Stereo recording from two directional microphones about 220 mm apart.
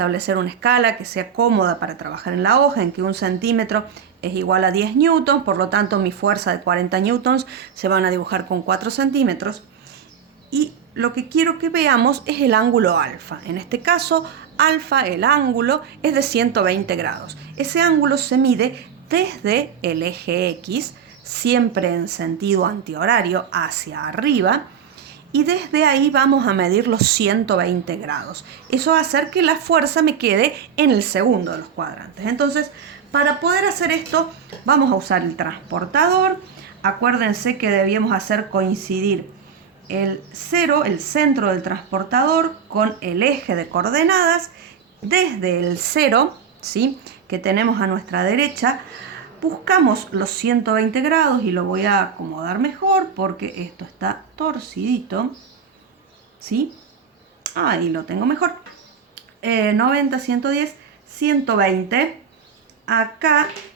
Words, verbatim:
establecer una escala que sea cómoda para trabajar en la hoja, en que un centímetro es igual a diez newtons, por lo tanto mi fuerza de cuarenta newtons se van a dibujar con cuatro centímetros. Y lo que quiero que veamos es el ángulo alfa. En este caso, alfa, el ángulo, es de ciento veinte grados. Ese ángulo se mide desde el eje X, siempre en sentido antihorario, hacia arriba, y desde ahí vamos a medir los ciento veinte grados. Eso va a hacer que la fuerza me quede en el segundo de los cuadrantes. Entonces, para poder hacer esto, vamos a usar el transportador. Acuérdense que debíamos hacer coincidir el cero, el centro del transportador, con el eje de coordenadas. Desde el cero, ¿sí?, que tenemos a nuestra derecha, buscamos los ciento veinte grados y lo voy a acomodar mejor porque esto está torcidito, ¿sí? Ahí lo tengo mejor. Eh, noventa, ciento diez, ciento veinte. Acá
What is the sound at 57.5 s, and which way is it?
Speech, 45° right (ahead or behind).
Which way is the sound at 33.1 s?
50° right (ahead or behind).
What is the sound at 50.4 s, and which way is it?
Speech, 45° right (ahead or behind).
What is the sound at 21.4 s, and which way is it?
Speech, 50° right (ahead or behind).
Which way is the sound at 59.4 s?
45° right (ahead or behind).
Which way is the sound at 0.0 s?
50° right (ahead or behind).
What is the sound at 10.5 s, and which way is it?
A woman's voice, 45° right (ahead or behind).